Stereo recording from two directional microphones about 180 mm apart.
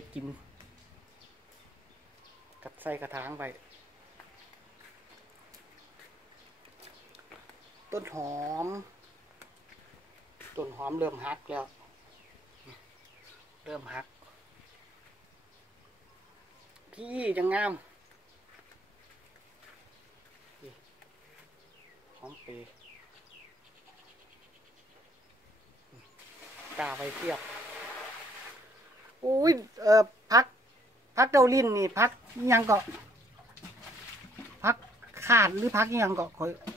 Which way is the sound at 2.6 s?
10° right (ahead or behind).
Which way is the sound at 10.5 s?
15° right (ahead or behind).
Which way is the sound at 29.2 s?
20° right (ahead or behind).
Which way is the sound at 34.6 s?
15° right (ahead or behind).